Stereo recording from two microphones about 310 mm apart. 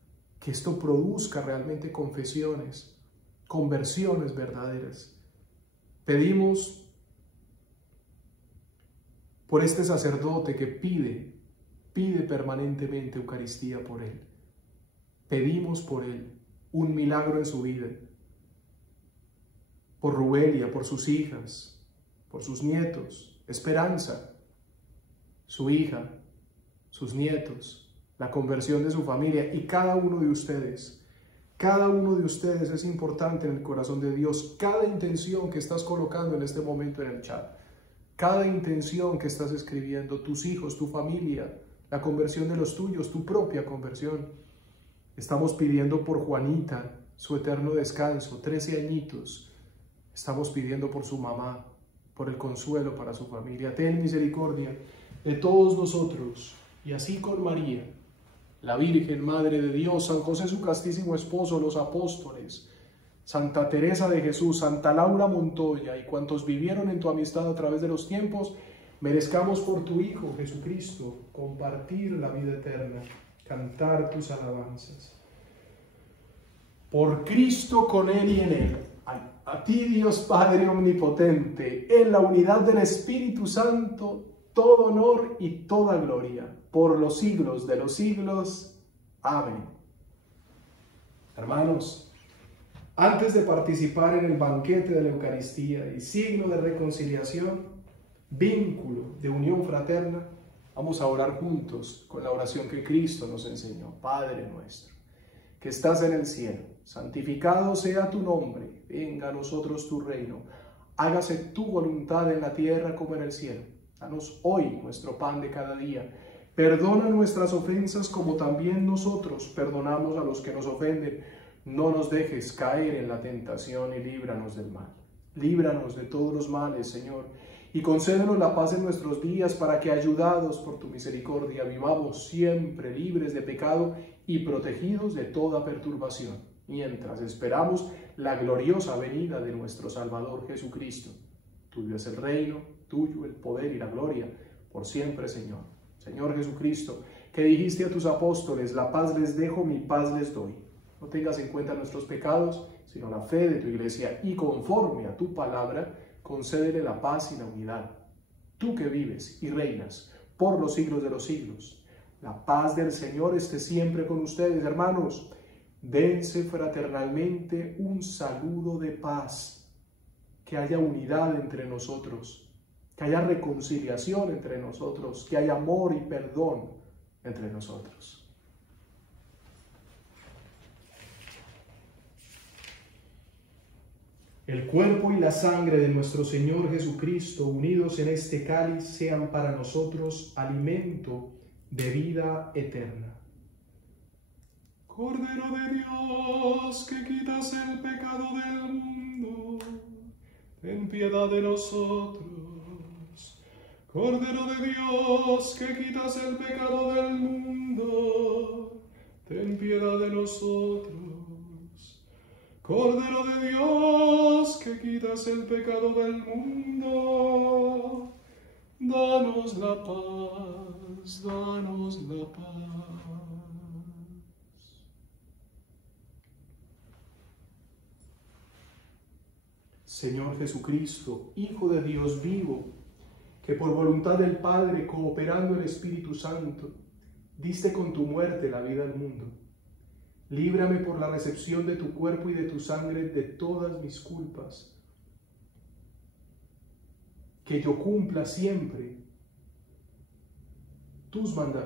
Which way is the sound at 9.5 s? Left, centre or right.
Centre.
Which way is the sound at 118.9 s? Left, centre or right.
Centre.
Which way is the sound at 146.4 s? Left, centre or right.
Centre.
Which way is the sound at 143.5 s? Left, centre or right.
Centre.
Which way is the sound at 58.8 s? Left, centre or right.
Centre.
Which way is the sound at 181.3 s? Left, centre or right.
Right.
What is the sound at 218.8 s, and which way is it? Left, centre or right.
Chant, right.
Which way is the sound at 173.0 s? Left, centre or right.
Centre.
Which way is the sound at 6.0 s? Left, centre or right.
Centre.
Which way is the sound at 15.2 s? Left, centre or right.
Centre.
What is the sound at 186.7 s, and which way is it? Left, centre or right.
A man's voice, right.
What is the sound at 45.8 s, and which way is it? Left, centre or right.
A man's voice, centre.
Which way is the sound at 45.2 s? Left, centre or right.
Centre.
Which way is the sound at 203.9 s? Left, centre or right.
Right.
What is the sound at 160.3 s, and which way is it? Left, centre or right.
Speech, centre.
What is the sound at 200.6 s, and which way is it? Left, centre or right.
A man's voice, right.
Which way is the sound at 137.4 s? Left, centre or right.
Centre.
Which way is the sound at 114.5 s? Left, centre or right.
Centre.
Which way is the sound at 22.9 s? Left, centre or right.
Centre.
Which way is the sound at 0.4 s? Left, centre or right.
Centre.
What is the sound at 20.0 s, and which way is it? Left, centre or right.
Speech, centre.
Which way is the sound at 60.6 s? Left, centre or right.
Centre.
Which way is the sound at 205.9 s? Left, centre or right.
Right.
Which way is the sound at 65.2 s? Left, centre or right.
Centre.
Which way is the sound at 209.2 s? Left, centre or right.
Right.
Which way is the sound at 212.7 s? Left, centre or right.
Right.